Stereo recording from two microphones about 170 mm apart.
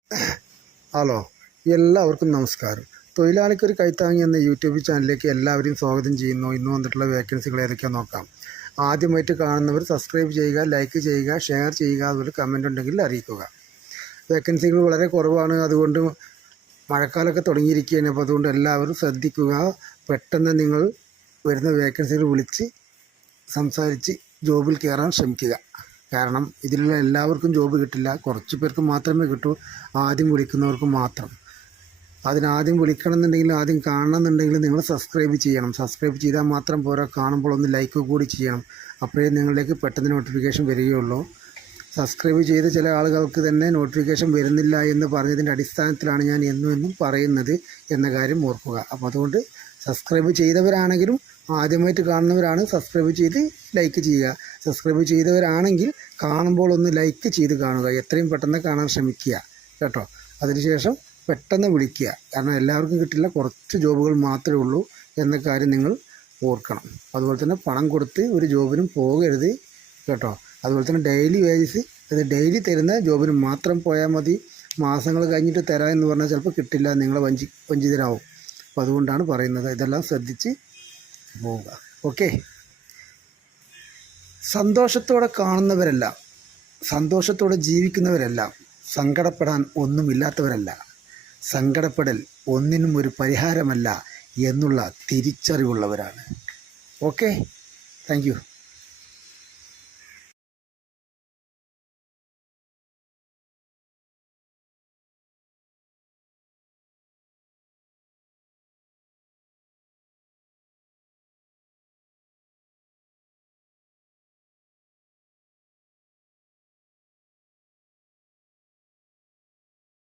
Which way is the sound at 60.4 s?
30° right (ahead or behind).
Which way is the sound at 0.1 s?
20° right (ahead or behind).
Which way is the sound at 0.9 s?
25° right (ahead or behind).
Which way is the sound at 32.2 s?
30° right (ahead or behind).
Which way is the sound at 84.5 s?
15° right (ahead or behind).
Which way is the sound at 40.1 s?
30° right (ahead or behind).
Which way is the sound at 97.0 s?
20° right (ahead or behind).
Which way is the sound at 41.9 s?
35° right (ahead or behind).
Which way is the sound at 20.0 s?
25° right (ahead or behind).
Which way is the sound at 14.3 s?
25° right (ahead or behind).